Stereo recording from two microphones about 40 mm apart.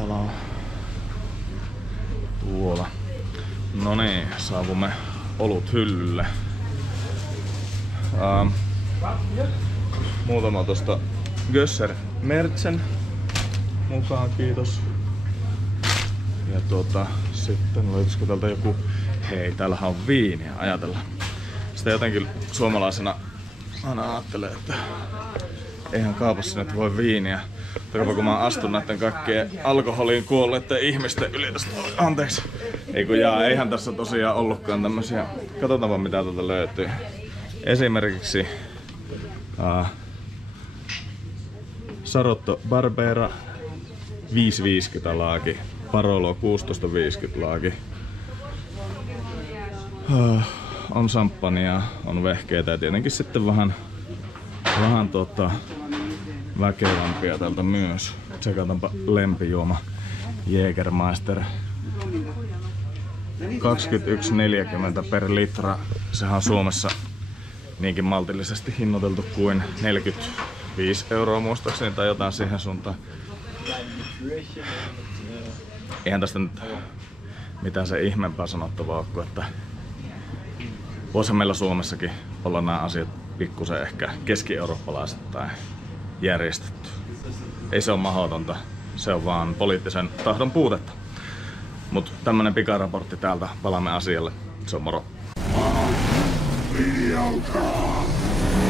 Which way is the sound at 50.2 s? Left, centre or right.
Right.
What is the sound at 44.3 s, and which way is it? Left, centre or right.
Speech, right.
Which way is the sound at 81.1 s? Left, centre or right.
Centre.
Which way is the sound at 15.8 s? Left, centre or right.
Centre.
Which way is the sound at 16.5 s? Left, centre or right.
Centre.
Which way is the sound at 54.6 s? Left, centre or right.
Right.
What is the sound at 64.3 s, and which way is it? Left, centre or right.
Speech, right.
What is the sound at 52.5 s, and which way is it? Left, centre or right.
Speech, right.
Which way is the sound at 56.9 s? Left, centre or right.
Right.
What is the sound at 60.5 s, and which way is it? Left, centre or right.
Speech, right.